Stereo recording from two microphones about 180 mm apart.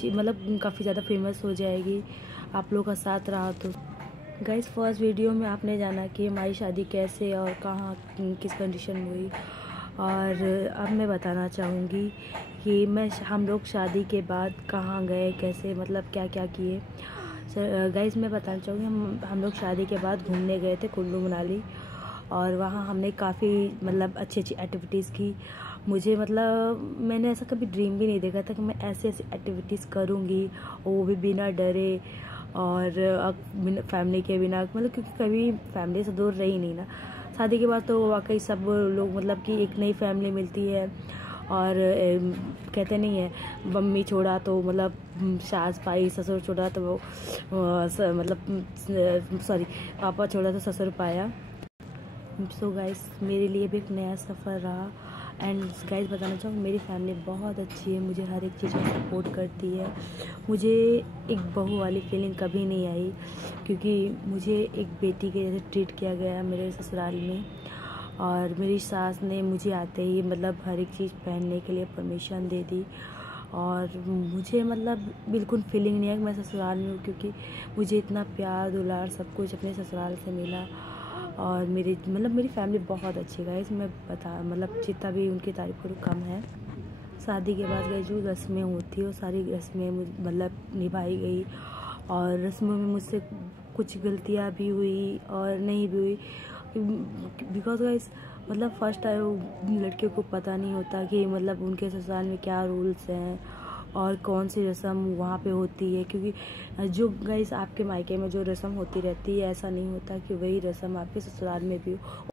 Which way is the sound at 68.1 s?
15° right (ahead or behind).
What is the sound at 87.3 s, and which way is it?
A woman's voice, 15° right (ahead or behind).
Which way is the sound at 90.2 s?
15° right (ahead or behind).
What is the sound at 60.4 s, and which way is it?
Speech, 15° right (ahead or behind).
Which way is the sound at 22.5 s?
15° right (ahead or behind).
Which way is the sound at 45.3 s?
20° right (ahead or behind).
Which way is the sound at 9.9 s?
20° right (ahead or behind).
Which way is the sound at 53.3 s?
15° right (ahead or behind).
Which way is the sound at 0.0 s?
20° right (ahead or behind).